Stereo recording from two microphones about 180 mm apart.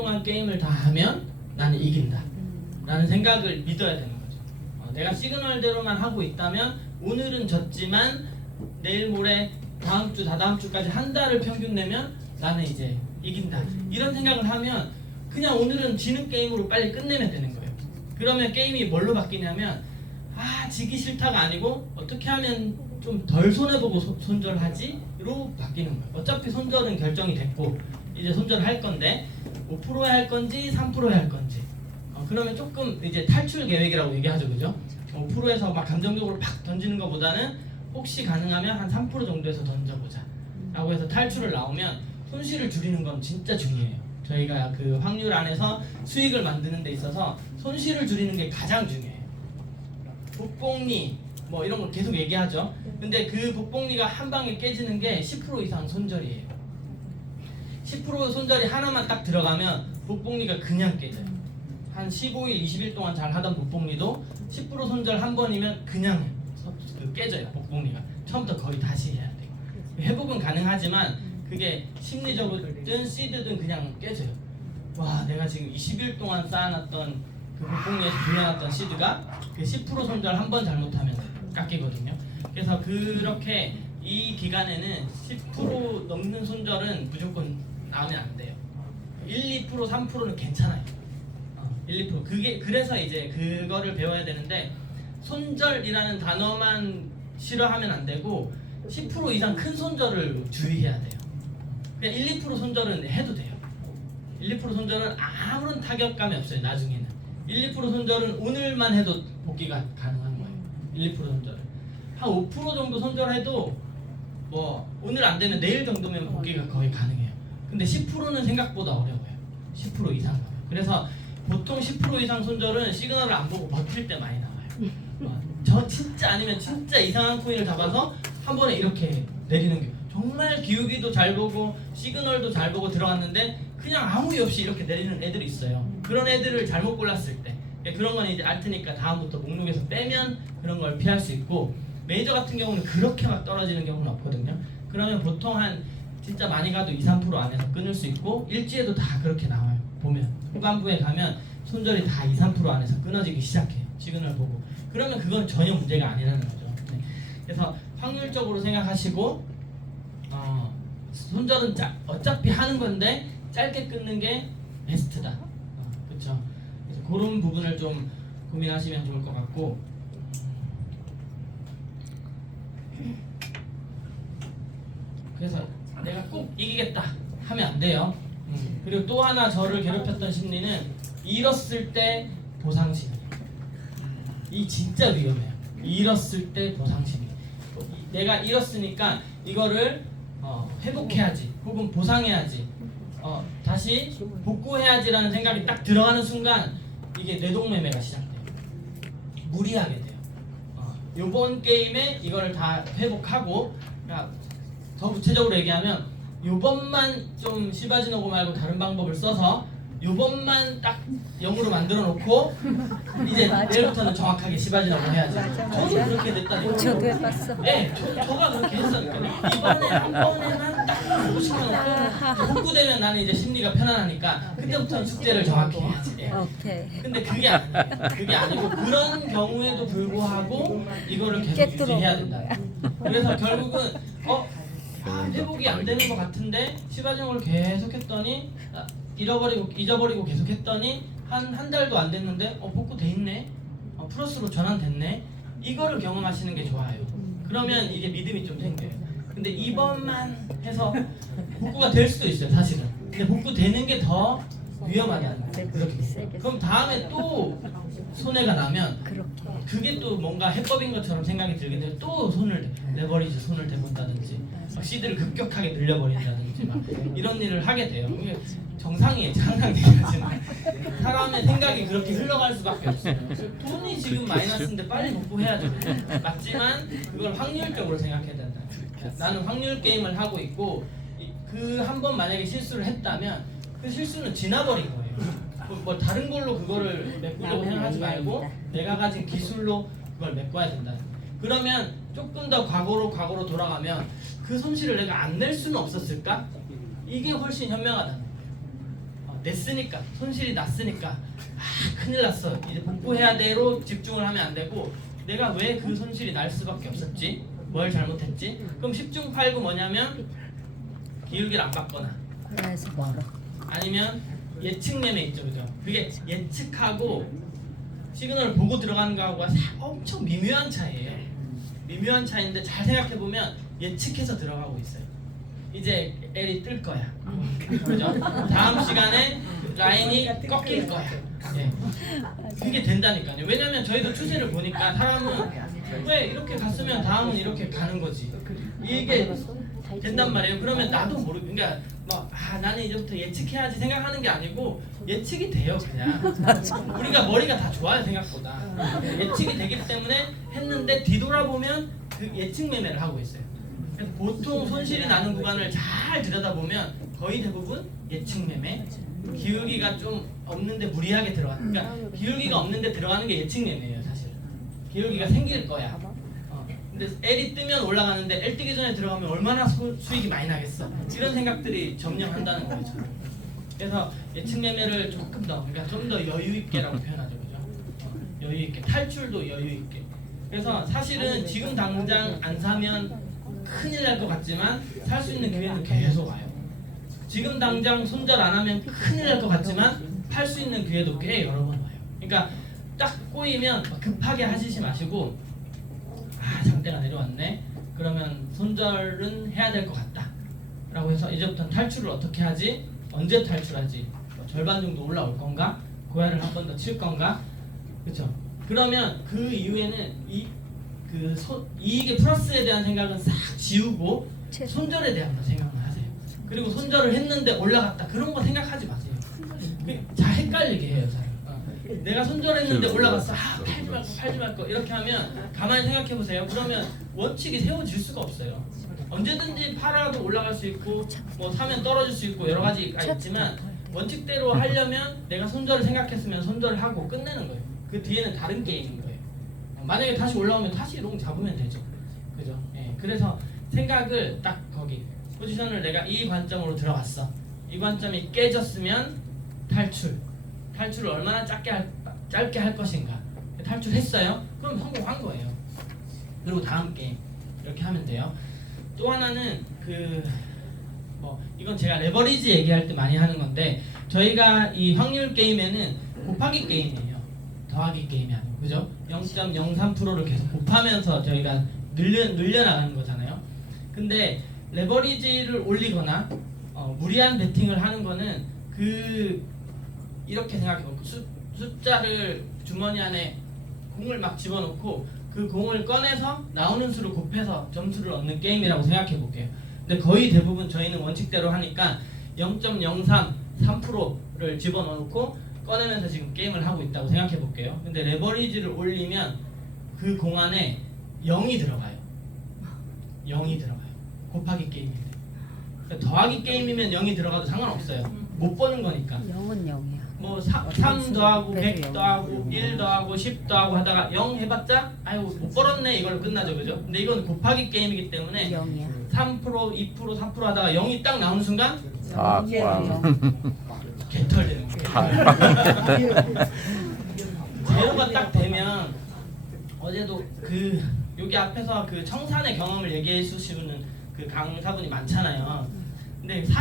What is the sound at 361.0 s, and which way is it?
A man's voice, 45° right (ahead or behind).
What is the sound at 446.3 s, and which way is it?
A man's voice, 45° right (ahead or behind).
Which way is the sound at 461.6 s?
45° right (ahead or behind).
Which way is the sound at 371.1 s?
45° right (ahead or behind).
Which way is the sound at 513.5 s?
45° right (ahead or behind).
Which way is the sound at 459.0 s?
45° right (ahead or behind).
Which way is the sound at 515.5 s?
45° right (ahead or behind).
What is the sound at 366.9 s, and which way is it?
A man's voice, 45° right (ahead or behind).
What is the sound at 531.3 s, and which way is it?
Speech, 45° right (ahead or behind).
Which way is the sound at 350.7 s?
50° right (ahead or behind).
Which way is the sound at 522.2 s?
15° right (ahead or behind).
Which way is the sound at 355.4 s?
45° right (ahead or behind).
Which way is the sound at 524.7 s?
10° right (ahead or behind).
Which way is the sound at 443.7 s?
45° right (ahead or behind).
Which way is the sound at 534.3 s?
45° right (ahead or behind).